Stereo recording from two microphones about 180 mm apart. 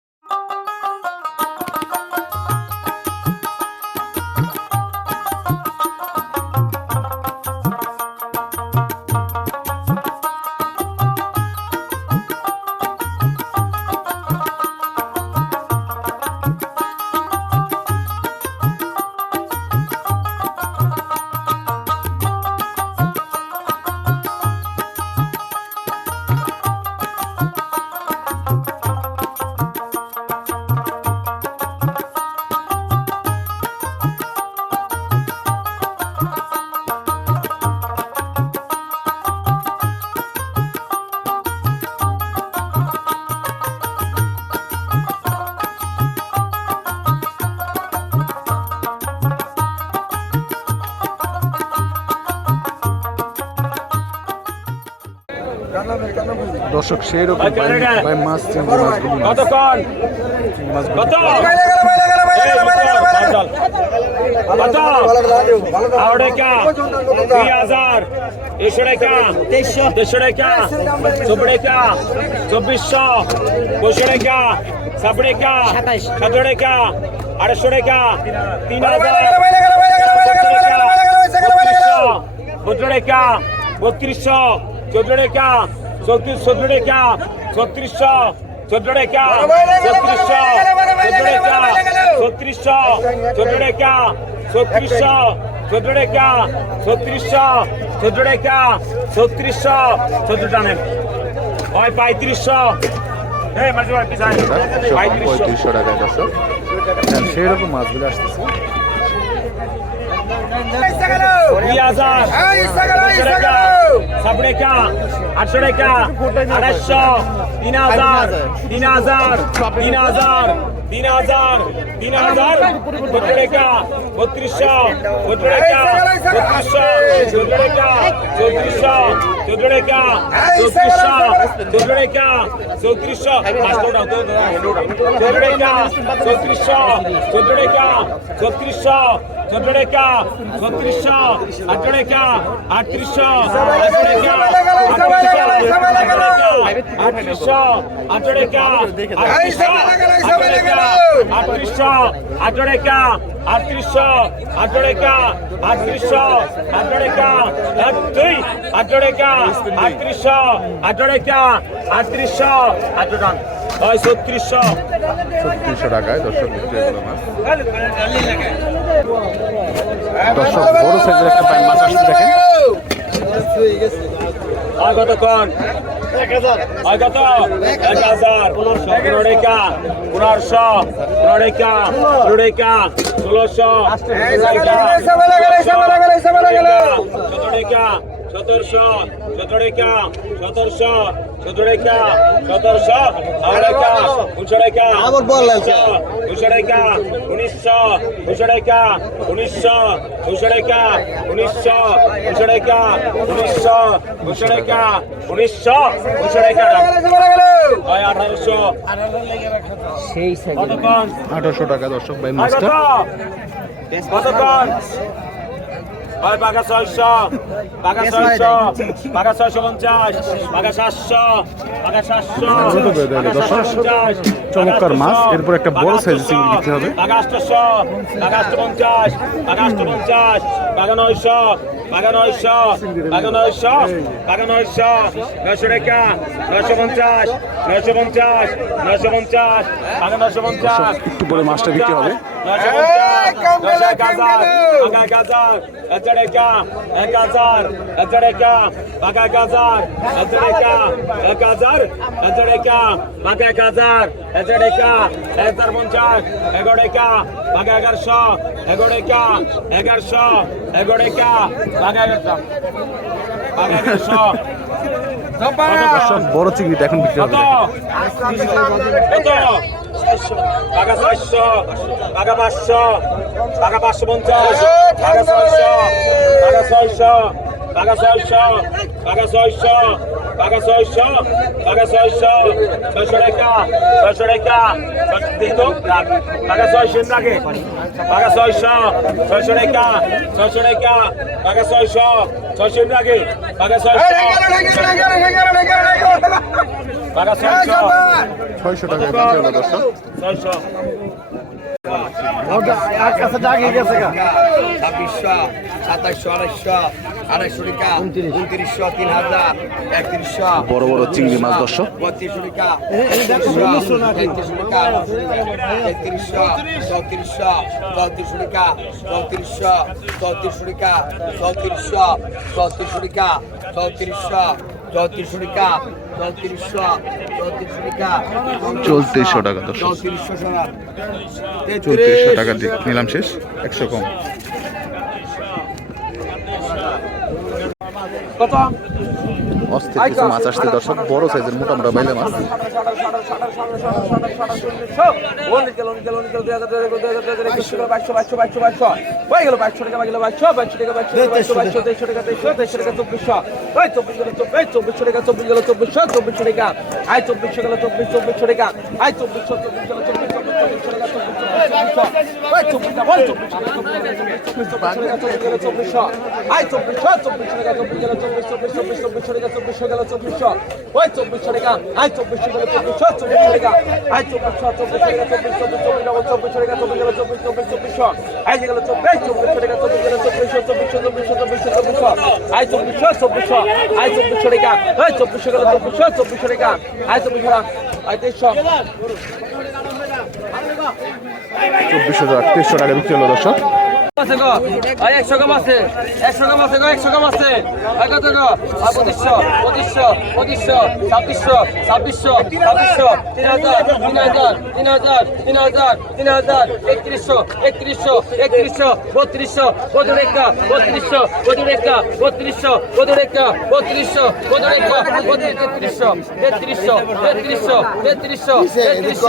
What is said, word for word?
দর্শক সেই রকম ভাই মাছ চিংড়ি মাছগুলো কতক্ষণ চিংড়ি মাছগুলো কত কত আড়ে কা দুই হাজার এসড়ে কা তেইশশো তেইশশো কা চব্বিশ কা চব্বিশশো পঁচিশ কা ছাব্বিশ কা সাতাশ সাতাশ কা আড়াইশো কা তিন হাজার বত্রিশ কা বত্রিশশো চৌদ্দ কা চৌত্রিশ চৌদ্দ কা ছত্রিশশো চৌদ্দ কা ছত্রিশশো চৌদ্দ কা ছত্রিশশো চৌদ্দ কা ছত্রিশশো চৌদ্দ কা ছত্রিশশো চৌদ্দ কা ছত্রিশশো চৌদ্দ টানেন ওই পঁয়ত্রিশশো পঁয়ত্রিশশো টাকায় দর্শক সেই রকম মাছগুলো আসতেছে দুই হাজার ছাব্বিশ কা আটশো টাকা আড়াইশো তিন হাজার তিন হাজার তিন হাজার তিন হাজার তিন হাজার চোদ্দ টাকা বত্রিশশো চোদ্দ টাকা বত্রিশশো চোদ্দ টাকা চৌত্রিশশো চোদ্দ টাকা চৌত্রিশশো চোদ্দ টাকা চৌত্রিশশো চোদ্দ টাকা চৌত্রিশশো চোদ্দ টাকা ছত্রিশশো চোদ্দ টাকা ছত্রিশশো আট টাকা আটত্রিশশো আটত্রিশশো আট টাকা আটত্রিশশো আট টাকা আটত্রিশশো আট টাকা আটত্রিশশো আট টাকা দুই আট টাকা আটত্রিশশো আট টাকা আটত্রিশশো আট টাকা ওই ছত্রিশশো ছত্রিশশো টাকায় দর্শক দর্শক বড় সাইজের একটা পাইন মাছ আসছে দেখেন আর কত কোন এক হাজার আর কত এক হাজার পনেরোশো টাকা পনেরোশো টাকা ষোলো টাকা ষোলোশো টাকা সতেরোশো সতেরো টাকা সতেরোশো সতেরো টাকা সতেরোশো টাকা উনিশশো টাকা উনিশশো টাকা উনিশশো উনিশশো টাকা উনিশশো উনিশশো টাকা উনিশশো উনিশশো টাকা উনিশশো উনিশশো টাকা উনিশশো উনিশশো টাকা আঠারোশো সেই আঠারোশো টাকা দর্শক ভাই মাছটা কতক্ষণ ভাই পাকা ছয়শো, পাকা ছয়শো, পাকা ছয়শো পঞ্চাশ, পাকা সাতশো, পাকা সাতশো, চমৎকার মাছ। এরপর একটা বড় সাইজ চিংড়ি দিতে হবে। পাকা আটশো, পাকা আটশো পঞ্চাশ, পাকা আটশো পঞ্চাশ, পাকা নয়শো, পাকা নয়শো, পাকা নয়শো, পাকা নয়শো, নয়শো টাকা, নয়শো পঞ্চাশ, নয়শো পঞ্চাশ, নয়শো পঞ্চাশ, পাকা নয়শো পঞ্চাশ। একটু বড় মাছটা দিতে হবে। নয়শো পঞ্চাশ, নয়শো এক হাজার, পাকা এক হাজার, এক টাকা, এক হাজার, এক টাকা, পাকা এক হাজার, এক টাকা, এক হাজার, এক টাকা, পাকা এক হাজার, এক টাকা, এক হাজার পঞ্চাশ, এগারো টাকা, পাকা এগারোশো, এগারো টাকা, এগারোশো, এগারো টাকা, পাকা এগারোশো, পাকা এগারোশো। বড় চিংড়িটা এখন বিক্রি হবে। পাকা চারশো, পাকা পাঁচশো, পাকা পাঁচশো পঞ্চাশ, পাকা ছয়শো, পাকা ছয়শো, পাকা ছয়শো, পাকা ছয়শো, পাকা ছয়শো, পাকা ছয়শো, ছয়শো টাকা, ছয়শো টাকা, পাকা ছয়শো লাগে, পাকা ছয়শো, ছয়শো টাকা, ছয়শো টাকা, পাকা ছয়শো, ছয়শো লাগে, পাকা ছয়শো, পাকা ছয়শো, ছয়শো টাকা বিক্রি হলো দর্শক। ছয়শো ছাব্বিশশো, সাতাইশশো, আড়াইশো, আড়াইশো টাকা, উনত্রিশশো, তিন হাজার, একত্রিশশো, বড় বড় চিংড়ি মাছ দর্শক। বত্রিশশো টাকা, তেত্রিশশো টাকা, তেত্রিশশো, চৌত্রিশশো, চৌত্রিশশো টাকা, চৌত্রিশশো, চৌত্রিশশো টাকা, চৌত্রিশশো, চৌত্রিশশো টাকা, চৌত্রিশশো, চৌত্রিশশো টাকা, চৌত্রিশশো, চৌত্রিশশো টাকা, চৌত্রিশশো টাকা দর্শক। চৌত্রিশশো চৌত্রিশশো টাকা নিলাম শেষ, একশো কম। অস্থির কিছু মাছ আসছে দর্শক, বড় সাইজের মোটা মোটা বাইলে মাছ। চব্বিশশো টাকা, চব্বিশশো গেল চব্বিশশো, ওই চব্বিশশো টাকা, আই চব্বিশশো গেল চব্বিশশো, চব্বিশশো টাকা, আই চব্বিশশো, চব্বিশশো টাকা, চব্বিশ চব্বিশ চব্বিশ ডবল চব্বিশশো টাকা, চব্বিশ গেল চব্বিশ চব্বিশ চব্বিশশো, আই গেল চব্বিশ চব্বিশশো টাকা, চব্বিশ গেল চব্বিশশো, চব্বিশশো চব্বিশশো চব্বিশশো চব্বিশশো, আই চব্বিশশো, চব্বিশশো, আই চব্বিশশো টাকা, ওই চব্বিশশো গেল চব্বিশশো, চব্বিশশো টাকা, আই চব্বিশশো, আই তেইশশো, চব্বিশশো টাকা, তেইশশো টাকা বিক্রি হলো দর্শক। একশো কম আছে, একশো কম আছে, একশো কম আছে, কত গো পঁচিশশো, পঁচিশশো, পঁচিশশো, ছাব্বিশশো, ছাব্বিশশো, ছাব্বিশশো, তিন হাজার, তিন হাজার, তিন হাজার, তিন হাজার, তিন হাজার, একত্রিশশো, একত্রিশশো, একত্রিশশো, বত্রিশশো, বদুরেখা, বত্রিশশো, বদুরেখা, বত্রিশশো, বদুরেখা, বত্রিশশো, বদুরেখা, তেত্রিশশো, তেত্রিশশো, তেত্রিশশো, তেত্রিশশো, তেত্রিশশো,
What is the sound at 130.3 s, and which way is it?
Speech, 15° left (ahead or behind).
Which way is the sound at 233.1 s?
35° right (ahead or behind).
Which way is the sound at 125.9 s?
10° left (ahead or behind).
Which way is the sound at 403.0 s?
15° right (ahead or behind).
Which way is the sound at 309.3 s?
65° left (ahead or behind).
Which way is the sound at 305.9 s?
45° left (ahead or behind).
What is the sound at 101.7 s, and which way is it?
A man's voice, 45° right (ahead or behind).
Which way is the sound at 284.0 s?
Centre (ahead or behind).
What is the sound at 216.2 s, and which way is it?
A man's voice, 25° left (ahead or behind).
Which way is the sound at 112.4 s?
15° left (ahead or behind).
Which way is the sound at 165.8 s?
10° right (ahead or behind).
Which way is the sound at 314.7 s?
35° left (ahead or behind).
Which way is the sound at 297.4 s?
25° left (ahead or behind).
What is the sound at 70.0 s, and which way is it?
A man's voice, 30° right (ahead or behind).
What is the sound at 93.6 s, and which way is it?
A man's voice, 40° right (ahead or behind).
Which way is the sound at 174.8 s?
25° right (ahead or behind).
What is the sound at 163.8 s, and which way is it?
Speech, 30° right (ahead or behind).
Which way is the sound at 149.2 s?
Centre (ahead or behind).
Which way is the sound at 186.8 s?
30° right (ahead or behind).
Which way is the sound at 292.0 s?
25° right (ahead or behind).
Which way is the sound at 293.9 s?
5° left (ahead or behind).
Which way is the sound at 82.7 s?
5° right (ahead or behind).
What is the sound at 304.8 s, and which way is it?
Speech, 60° left (ahead or behind).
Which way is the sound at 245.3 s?
40° right (ahead or behind).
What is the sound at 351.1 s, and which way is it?
A man's voice, 45° left (ahead or behind).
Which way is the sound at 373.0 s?
20° right (ahead or behind).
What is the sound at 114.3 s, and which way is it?
A man's voice, 30° right (ahead or behind).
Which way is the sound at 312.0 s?
40° left (ahead or behind).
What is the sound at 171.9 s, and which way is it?
Speech, 20° left (ahead or behind).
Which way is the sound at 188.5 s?
30° right (ahead or behind).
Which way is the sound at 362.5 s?
25° right (ahead or behind).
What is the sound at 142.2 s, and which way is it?
A man's voice, 35° right (ahead or behind).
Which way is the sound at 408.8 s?
15° right (ahead or behind).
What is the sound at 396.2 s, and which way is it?
A man's voice, 15° right (ahead or behind).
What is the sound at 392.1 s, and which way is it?
Speech, 10° right (ahead or behind).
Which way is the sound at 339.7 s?
25° right (ahead or behind).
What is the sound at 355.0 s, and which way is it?
A man's voice, 25° right (ahead or behind).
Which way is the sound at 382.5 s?
10° left (ahead or behind).